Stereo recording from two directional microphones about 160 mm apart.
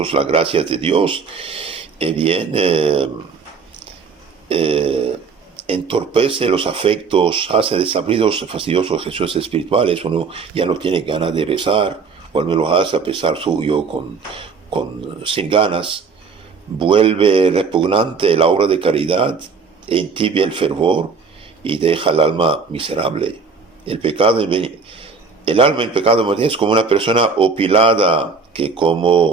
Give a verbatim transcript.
la gracia de Dios, eh, bien, eh, eh, entorpece los afectos, hace desabridos fastidiosos ejercicios espirituales. Uno ya no tiene ganas de rezar, o al menos lo hace a pesar suyo, con, con, sin ganas. Vuelve repugnante la obra de caridad, entibia el fervor y deja el alma miserable. El pecado, el alma en pecado es como una persona opilada que como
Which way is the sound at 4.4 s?
35° right (ahead or behind).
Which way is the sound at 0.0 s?
35° right (ahead or behind).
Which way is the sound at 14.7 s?
30° right (ahead or behind).